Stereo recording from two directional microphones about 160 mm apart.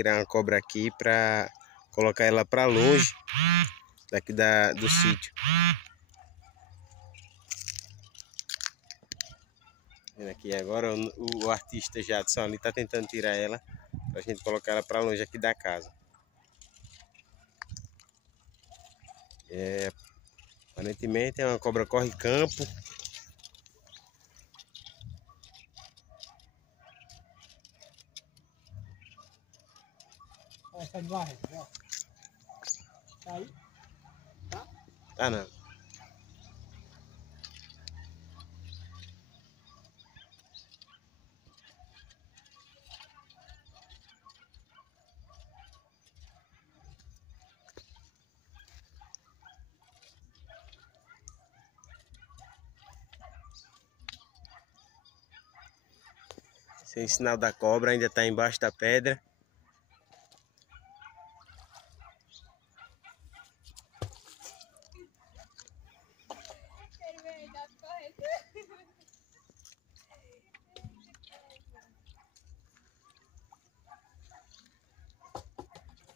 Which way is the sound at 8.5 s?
5° left (ahead or behind).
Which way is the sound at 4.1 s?
15° left (ahead or behind).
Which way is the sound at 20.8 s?
20° left (ahead or behind).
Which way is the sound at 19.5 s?
20° left (ahead or behind).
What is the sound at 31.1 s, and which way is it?
Speech, 10° right (ahead or behind).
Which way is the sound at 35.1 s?
15° left (ahead or behind).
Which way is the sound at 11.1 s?
Centre (ahead or behind).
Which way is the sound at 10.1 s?
10° left (ahead or behind).